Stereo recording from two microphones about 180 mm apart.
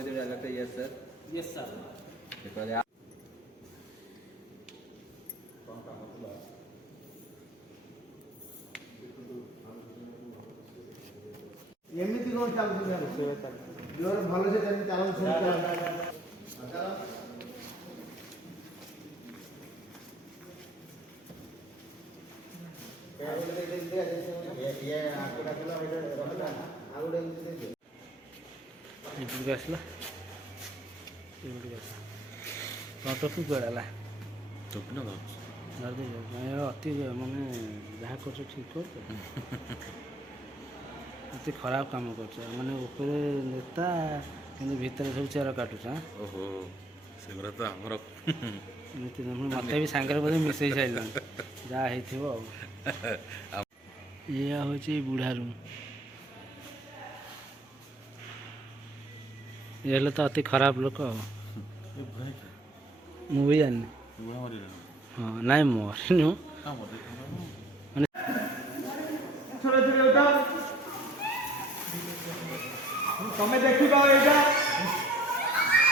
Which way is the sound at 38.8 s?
25° right (ahead or behind).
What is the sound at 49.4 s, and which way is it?
A man's voice, centre (ahead or behind).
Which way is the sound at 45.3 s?
5° right (ahead or behind).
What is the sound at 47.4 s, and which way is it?
A man's voice, 15° left (ahead or behind).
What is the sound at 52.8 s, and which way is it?
A man's voice, 15° left (ahead or behind).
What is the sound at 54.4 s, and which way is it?
A man's voice, centre (ahead or behind).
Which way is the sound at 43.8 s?
20° right (ahead or behind).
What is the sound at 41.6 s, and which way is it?
A man's voice, centre (ahead or behind).